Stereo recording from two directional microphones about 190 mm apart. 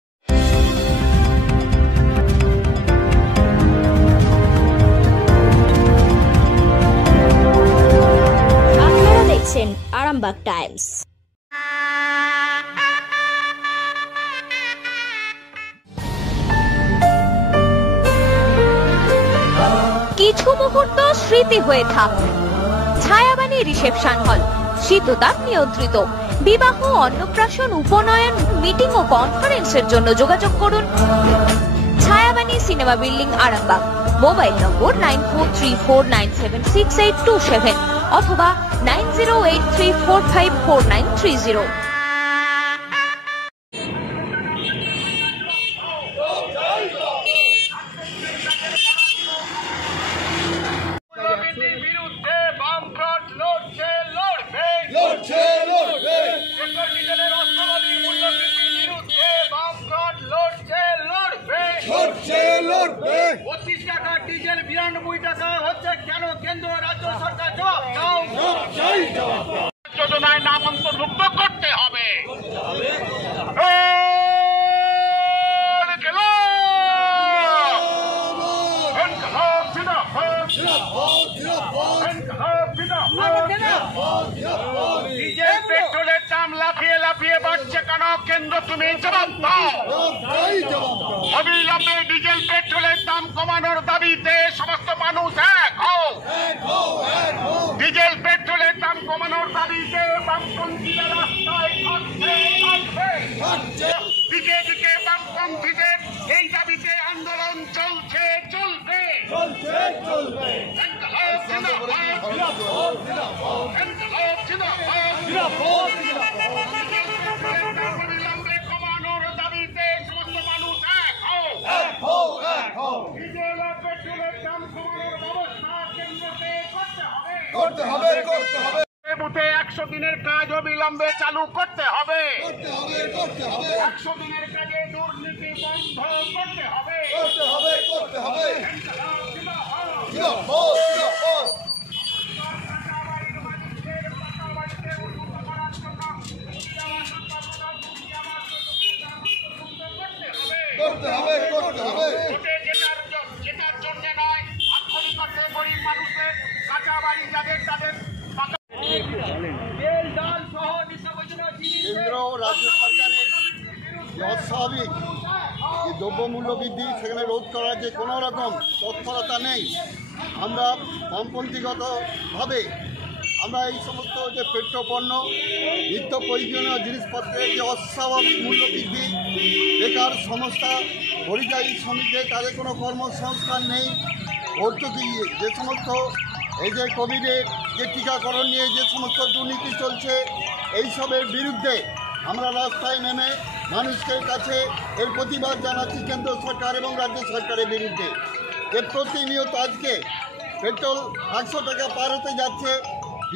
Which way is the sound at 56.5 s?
10° left (ahead or behind).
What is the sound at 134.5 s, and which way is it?
Vehicle, 40° left (ahead or behind).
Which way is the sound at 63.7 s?
15° left (ahead or behind).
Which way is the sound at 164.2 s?
10° right (ahead or behind).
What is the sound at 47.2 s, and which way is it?
Buzzer, 55° right (ahead or behind).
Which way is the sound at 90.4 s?
50° right (ahead or behind).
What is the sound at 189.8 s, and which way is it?
Speech, 15° right (ahead or behind).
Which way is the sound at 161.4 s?
35° left (ahead or behind).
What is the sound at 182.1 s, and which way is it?
Speech, 20° right (ahead or behind).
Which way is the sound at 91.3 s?
5° left (ahead or behind).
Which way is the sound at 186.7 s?
15° right (ahead or behind).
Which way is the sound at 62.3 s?
40° right (ahead or behind).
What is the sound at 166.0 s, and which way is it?
A man's voice, 10° right (ahead or behind).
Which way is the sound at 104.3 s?
20° left (ahead or behind).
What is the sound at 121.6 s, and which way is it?
Battle cry, centre (ahead or behind).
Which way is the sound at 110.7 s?
35° left (ahead or behind).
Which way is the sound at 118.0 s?
35° left (ahead or behind).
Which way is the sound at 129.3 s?
5° right (ahead or behind).